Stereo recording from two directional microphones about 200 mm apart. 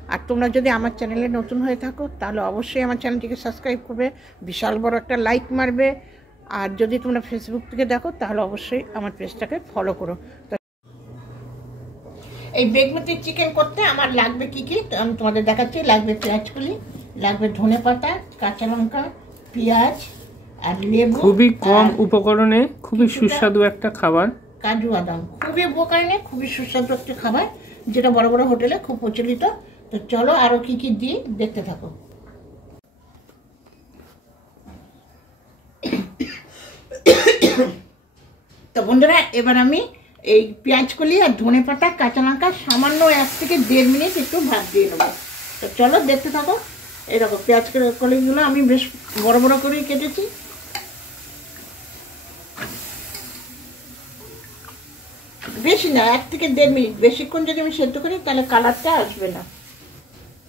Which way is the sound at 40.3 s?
35° left (ahead or behind).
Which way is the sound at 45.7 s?
40° left (ahead or behind).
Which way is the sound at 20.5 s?
35° left (ahead or behind).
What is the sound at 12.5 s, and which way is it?
A woman's voice, 35° left (ahead or behind).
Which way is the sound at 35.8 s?
40° left (ahead or behind).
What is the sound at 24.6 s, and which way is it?
A woman's voice, 35° left (ahead or behind).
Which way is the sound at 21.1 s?
15° left (ahead or behind).